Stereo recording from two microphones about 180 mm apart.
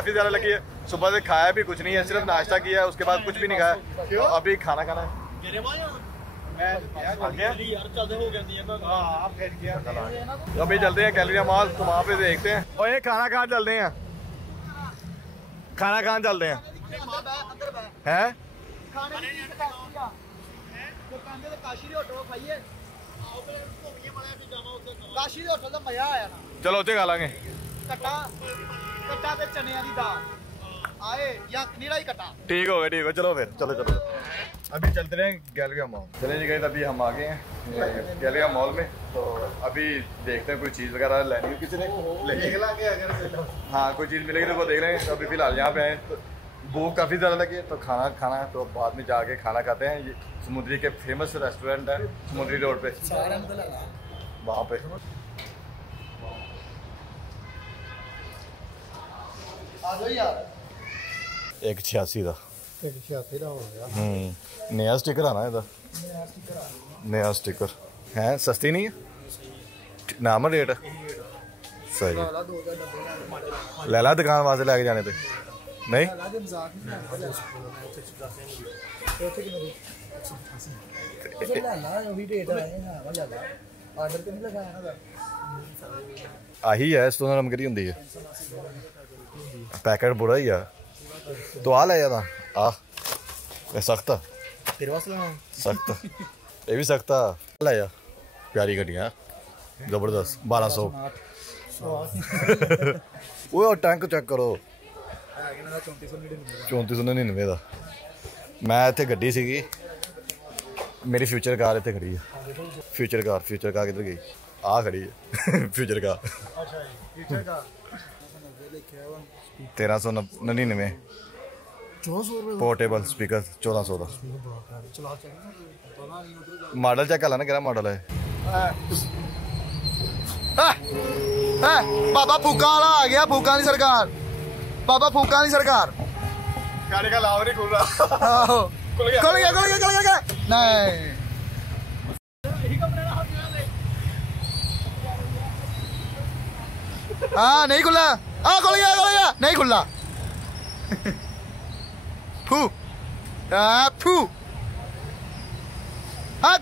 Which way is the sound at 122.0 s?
45° left (ahead or behind).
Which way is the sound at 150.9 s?
5° right (ahead or behind).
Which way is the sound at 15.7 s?
5° left (ahead or behind).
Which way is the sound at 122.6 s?
5° left (ahead or behind).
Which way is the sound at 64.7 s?
20° left (ahead or behind).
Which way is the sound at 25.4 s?
30° right (ahead or behind).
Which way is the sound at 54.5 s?
15° right (ahead or behind).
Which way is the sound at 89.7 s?
15° right (ahead or behind).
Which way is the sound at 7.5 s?
40° right (ahead or behind).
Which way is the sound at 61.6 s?
Centre (ahead or behind).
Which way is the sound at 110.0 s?
20° right (ahead or behind).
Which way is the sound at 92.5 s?
5° right (ahead or behind).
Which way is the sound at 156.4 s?
5° right (ahead or behind).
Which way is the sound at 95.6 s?
Centre (ahead or behind).